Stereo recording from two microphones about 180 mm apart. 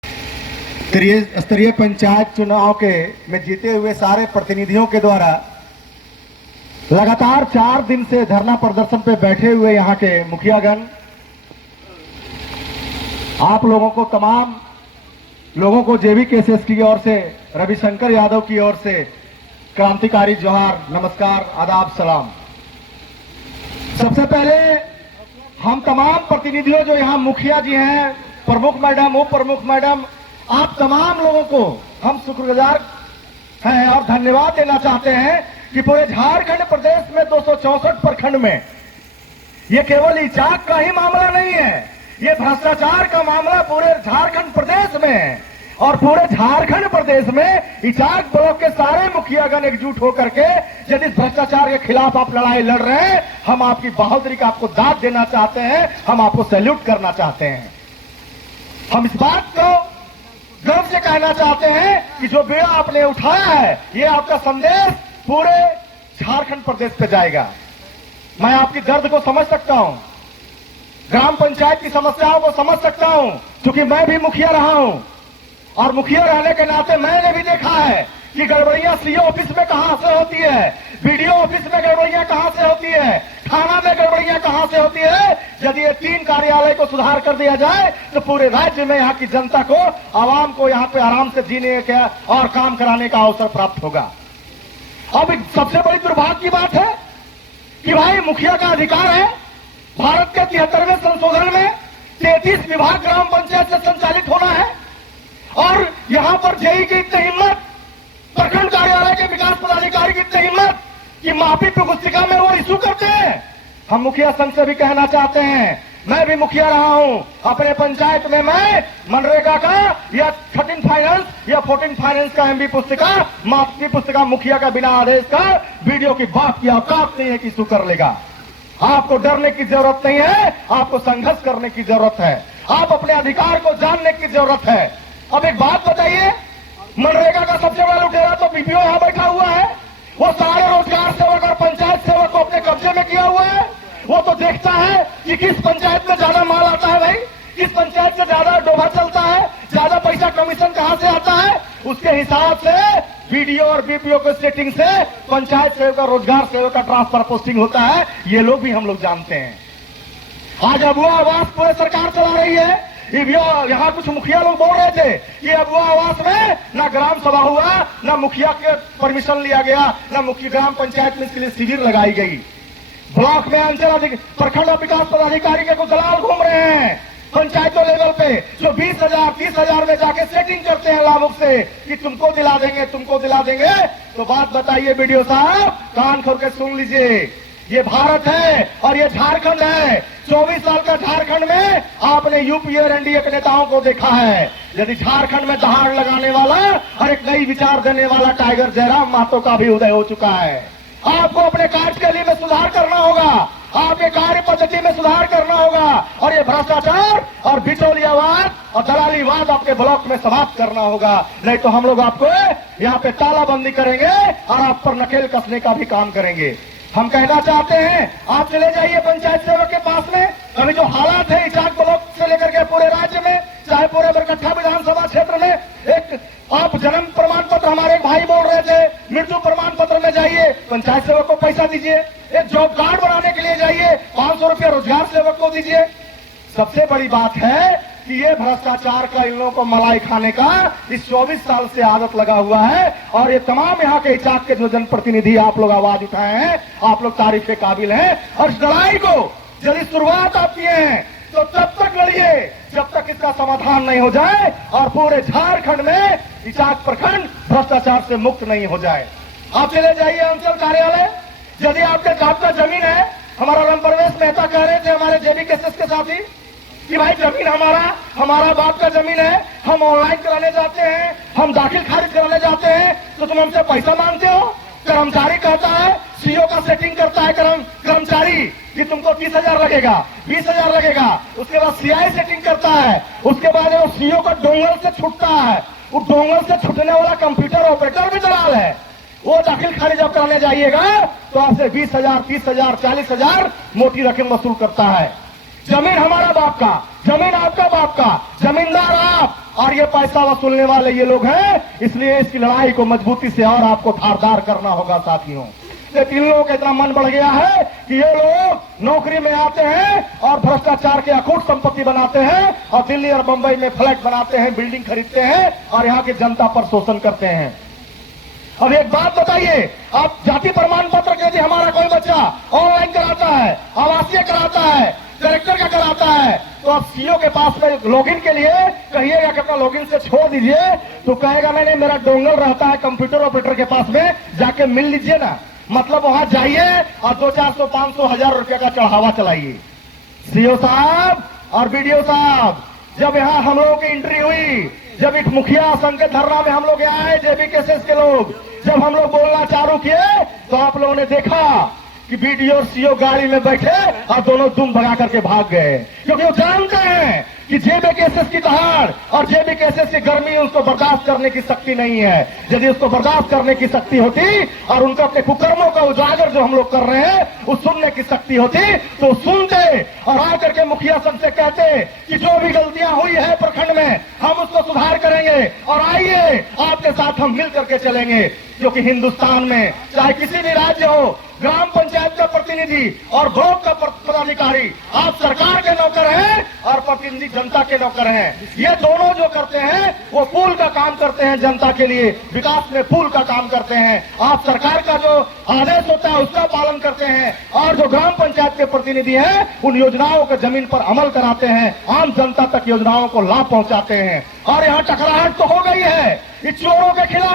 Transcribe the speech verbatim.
स्तरीय पंचायत चुनाव के में जीते हुए सारे प्रतिनिधियों के द्वारा लगातार चार दिन से धरना प्रदर्शन पे बैठे हुए यहाँ के मुखियागण, आप लोगों को, तमाम लोगों को जेबी केसेस की ओर से, रविशंकर यादव की ओर से क्रांतिकारी जोहार, नमस्कार, आदाब, सलाम। सबसे पहले हम तमाम प्रतिनिधियों जो यहाँ मुखिया जी हैं, प्रमुख मैडम, उप प्रमुख मैडम, आप तमाम लोगों को हम शुक्रगुजार हैं और धन्यवाद देना चाहते हैं कि पूरे झारखंड प्रदेश में दो सौ चौसठ प्रखंड में ये केवल इचाक का ही मामला नहीं है, ये भ्रष्टाचार का मामला पूरे झारखंड प्रदेश में है। और पूरे झारखंड प्रदेश में इचाक ब्लॉक के सारे मुखियागण एकजुट होकर के यदि भ्रष्टाचार के खिलाफ आप लड़ाई लड़ रहे हैं, हम आपकी बहादुरी का आपको दाद देना चाहते हैं, हम आपको सैल्यूट करना चाहते हैं। हम इस बात को गर्व से कहना चाहते हैं कि जो बेड़ा आपने उठाया है, ये आपका संदेश पूरे झारखंड प्रदेश पे जाएगा। मैं आपकी दर्द को समझ सकता हूं, ग्राम पंचायत की समस्याओं को समझ सकता हूं, क्योंकि मैं भी मुखिया रहा हूं और मुखिया रहने के नाते मैंने भी देखा है कि गड़बड़ियां सीओ ऑफिस में कहां से होती है, बीडीओ ऑफिस में गड़बड़ियां कहां से होती है, थाना में गड़बड़ियां कहां से होती है। यदि ये तीन कार्यालय को सुधार कर दिया जाए तो पूरे राज्य में यहाँ की जनता को, आवाम को यहाँ पे आराम से जीने का और काम कराने का अवसर प्राप्त होगा। अब सबसे बड़ी दुर्भाग्य की बात है कि भाई मुखिया का अधिकार है, भारत के तिहत्तरवें संशोधन में तैंतीस विभाग ग्राम पंचायत से संचालित होना है और यहां पर जेई की इतनी हिम्मत, प्रखंड कार्यालय के विकास पदाधिकारी की इतनी हिम्मत कि माफी पुस्तिका में वो इशू करते हैं। हम मुखिया संघ से भी कहना चाहते हैं, मैं भी मुखिया रहा हूं, अपने पंचायत में मैं मनरेगा का या थर्टीन फाइनेंस या फोर्टीन फाइनेंस का एमबी पुस्तिका, माफी पुस्तिका मुखिया का बिना आदेश का वीडियो की बात की औकात नहीं है कि इशू कर लेगा। आपको डरने की जरूरत नहीं है, आपको संघर्ष करने की जरूरत है, आप अपने अधिकार को जानने की जरूरत है। अब एक बात बताइए, मनरेगा का सबसे बड़ा लुटेरा तो बीपीओ यहां बैठा हुआ है, वो सारे रोजगार सेवक और पंचायत सेवक को अपने कब्जे में किया हुआ है। वो तो देखता है कि किस पंचायत में ज्यादा माल आता है, भाई किस पंचायत से ज्यादा डोभा चलता है, ज्यादा पैसा कमीशन कहां से आता है, उसके हिसाब से बीडीओ और बीपीओ के सेटिंग से पंचायत सेवक का, रोजगार सेवक का ट्रांसफर पोस्टिंग होता है। ये लोग भी हम लोग जानते हैं। आज अबुआ आवास पूरे सरकार चला रही है। यहाँ कुछ मुखिया लोग बोल रहे थे कि अबुआ आवास में ना ग्राम सभा हुआ, ना मुखिया के परमिशन लिया गया, ना मुखिया ग्राम पंचायत में इसके लिए शिविर लगाई गई। ब्लॉक में अंचल प्रखंड विकास पदाधिकारी के कुछ दलाल घूम रहे हैं पंचायतों लेवल पे, जो बीस हजार तीस हजार में जाके सेटिंग करते हैं लाभुक से कि तुमको दिला देंगे, तुमको दिला देंगे। तो बात बताइए बीडीओ साहब, कान खोल के सुन लीजिए, ये भारत है और ये झारखंड है। चौबीस साल का झारखंड में आपने यूपी और एनडीए के नेताओं को देखा है। यदि झारखंड में दहाड़ लगाने वाला और एक नई विचार देने वाला टाइगर जयराम महतो का भी उदय हो चुका है। आपको अपने कार्यशैली में सुधार करना होगा, आपके कार्य पद्धति में सुधार करना होगा और ये भ्रष्टाचार और बिचौलियावाद और दलालीवाद आपके ब्लॉक में समाप्त करना होगा। नहीं तो हम लोग आपको यहाँ पे तालाबंदी करेंगे और आप पर नकेल कसने का भी काम करेंगे। हम कहना चाहते हैं, आप चले जाइए पंचायत सेवक के पास में, अभी जो हालात है इटाक ब्लॉक से लेकर के पूरे राज्य में, चाहे पूरे बरकट्ठा विधानसभा क्षेत्र में, एक आप जन्म प्रमाण पत्र, हमारे भाई बोल रहे थे मृत्यु प्रमाण पत्र में जाइए, पंचायत सेवक को पैसा दीजिए, एक जॉब कार्ड बनाने के लिए जाइए, पांच सौ रुपया रोजगार सेवक को दीजिए। सबसे बड़ी बात है कि ये भ्रष्टाचार का, इन लोगों को मलाई खाने का इस चौबीस साल से आदत लगा हुआ है। और ये तमाम यहाँ के इटाक के जो जनप्रतिनिधि आप लोग आवाज उठाए हैं, आप लोग तारीफ के काबिल हैं। और इस लड़ाई को यदि शुरुआत आप किए हैं तो तब तक लड़िए जब तक इसका समाधान नहीं हो जाए और पूरे झारखंड में इटाक प्रखंड भ्रष्टाचार से मुक्त नहीं हो जाए। आप चले जाइए अंचल कार्यालय, यदि आपके आपका जमीन है, हमारा राम प्रवेश मेहता कह रहे थे हमारे जेबी के के साथी कि भाई जमीन हमारा हमारा बाप का जमीन है, हम ऑनलाइन कराने जाते हैं, हम दाखिल खारिज कराने जाते हैं, तो तुम हमसे पैसा मांगते हो। कर्मचारी कहता है, सीओ का सेटिंग करता है कर्म कर्मचारी कि तुमको तीस हजार लगेगा, बीस हजार लगेगा, उसके बाद सीआई सेटिंग करता है, उसके बाद वो सीओ का डोंगल से छुटता है, वो डोंगल से छुटने वाला कंप्यूटर ऑपरेटर भी दलाल है। वो दाखिल खारिज जब कराने जाइएगा तो आपसे बीस हजार तीस हजार चालीस हजार मोटी रकम वसूल करता है। जमीन हमारा बाप का, जमीन आपका बाप का, जमींदार आप, और ये पैसा वसूलने वाले ये लोग हैं। इसलिए इसकी लड़ाई को मजबूती से और आपको धारदार करना होगा साथियों। लेकिन इन लोगों का इतना मन बढ़ गया है कि ये लोग नौकरी में आते हैं और भ्रष्टाचार के अकूट संपत्ति बनाते हैं और दिल्ली और बंबई में फ्लैट बनाते हैं, बिल्डिंग खरीदते हैं और यहाँ की जनता पर शोषण करते हैं। अब एक बात बताइए, आप जाति प्रमाण पत्र के लिए हमारा कोई बच्चा ऑनलाइन कराता है, आवासीय कराता है, कलेक्टर का कराता है, तो आप सीओ के पास में लॉगिन के लिए कहिएगा कि अपना लॉगिन से छोड़ दीजिए, तो कहेगा नहीं नहीं मेरा डोंगल रहता है कंप्यूटर ऑपरेटर के पास में, जाके मिल लीजिए ना। मतलब वहां जाइए और दो चार सौ पांच सौ हजार रुपए का चढ़ावा चलाइए। सीओ साहब और बीडीओ साहब, जब यहाँ हम लोगों की एंट्री हुई, जब एक मुखिया संघ के धरना में हम लोग आए, जेबी केसेस के लोग, जब हम लोग बोलना चालू किए तो आप लोगों ने देखा कि बीडीओ और सीओ गाड़ी में बैठे और दोनों दुम भगा करके भाग गए, क्योंकि वो जानते हैं कि जेबी केसेस की दहाड़ और जेबी केसेस की गर्मी उसको बर्दाश्त करने की शक्ति नहीं है। यदि उसको बर्दाश्त करने की शक्ति होती और उनका अपने कुकर्मों का उजागर जो हम लोग कर रहे हैं उस सुनने की शक्ति होती तो सुनते और आकर के मुखिया संघ से कहते कि जो भी गलतियां हुई है प्रखंड में हम उसको सुधार करेंगे और आइए आपके साथ हम मिल करके चलेंगे। क्योंकि हिंदुस्तान में चाहे किसी भी राज्य हो, ग्राम पंचायत का प्रतिनिधि और ब्लॉक का पदाधिकारी आप सरकार के नौकर हैं और प्रतिनिधि जनता के नौकर हैं। ये दोनों जो करते हैं वो पुल का काम करते हैं, जनता के लिए विकास में पुल का काम करते हैं। आप सरकार का जो आदेश होता है उसका पालन करते हैं और जो ग्राम पंचायत के प्रतिनिधि हैं उन योजनाओं को जमीन पर अमल कराते हैं, आम जनता तक योजनाओं को लाभ पहुंचाते हैं। और यहाँ टकराहट तो हो गई है इस चोरों के खिलाफ।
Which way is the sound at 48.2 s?
55° left (ahead or behind).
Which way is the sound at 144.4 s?
60° left (ahead or behind).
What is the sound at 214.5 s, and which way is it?
A man's voice, 55° left (ahead or behind).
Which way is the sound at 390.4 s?
55° left (ahead or behind).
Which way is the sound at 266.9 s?
50° left (ahead or behind).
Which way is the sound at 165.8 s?
10° left (ahead or behind).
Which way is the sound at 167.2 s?
50° left (ahead or behind).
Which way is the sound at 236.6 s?
50° left (ahead or behind).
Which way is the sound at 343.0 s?
55° left (ahead or behind).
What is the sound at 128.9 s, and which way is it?
A man's voice, 55° left (ahead or behind).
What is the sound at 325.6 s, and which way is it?
A man's voice, 45° left (ahead or behind).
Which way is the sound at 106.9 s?
50° left (ahead or behind).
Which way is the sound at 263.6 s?
50° left (ahead or behind).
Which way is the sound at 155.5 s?
55° left (ahead or behind).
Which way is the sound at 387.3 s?
50° left (ahead or behind).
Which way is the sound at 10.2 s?
50° left (ahead or behind).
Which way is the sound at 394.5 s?
55° left (ahead or behind).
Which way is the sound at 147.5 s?
55° left (ahead or behind).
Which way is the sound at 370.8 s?
55° left (ahead or behind).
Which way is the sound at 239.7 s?
50° left (ahead or behind).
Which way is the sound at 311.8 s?
55° left (ahead or behind).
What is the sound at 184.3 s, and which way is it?
A man's voice, 50° left (ahead or behind).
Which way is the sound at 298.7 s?
40° left (ahead or behind).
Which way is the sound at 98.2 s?
55° left (ahead or behind).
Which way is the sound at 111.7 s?
50° left (ahead or behind).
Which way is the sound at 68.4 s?
55° left (ahead or behind).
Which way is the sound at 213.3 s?
40° left (ahead or behind).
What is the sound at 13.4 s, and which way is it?
A man's voice, 40° left (ahead or behind).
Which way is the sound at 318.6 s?
55° left (ahead or behind).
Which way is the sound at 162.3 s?
50° left (ahead or behind).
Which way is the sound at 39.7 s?
60° left (ahead or behind).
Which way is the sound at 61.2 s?
55° left (ahead or behind).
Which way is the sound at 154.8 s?
15° left (ahead or behind).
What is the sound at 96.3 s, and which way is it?
Speech, 55° left (ahead or behind).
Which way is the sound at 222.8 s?
60° left (ahead or behind).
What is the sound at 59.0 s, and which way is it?
A man's voice, 55° left (ahead or behind).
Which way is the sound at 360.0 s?
50° left (ahead or behind).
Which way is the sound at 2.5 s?
50° left (ahead or behind).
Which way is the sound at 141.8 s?
55° left (ahead or behind).